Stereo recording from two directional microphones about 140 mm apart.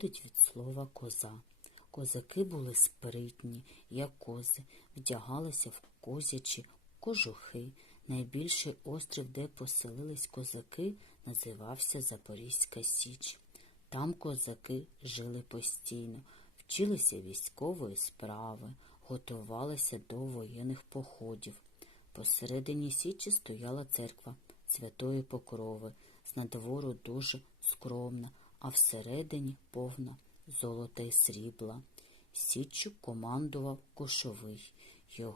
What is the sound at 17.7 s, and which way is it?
Speech, 40° left (ahead or behind).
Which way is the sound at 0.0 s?
40° left (ahead or behind).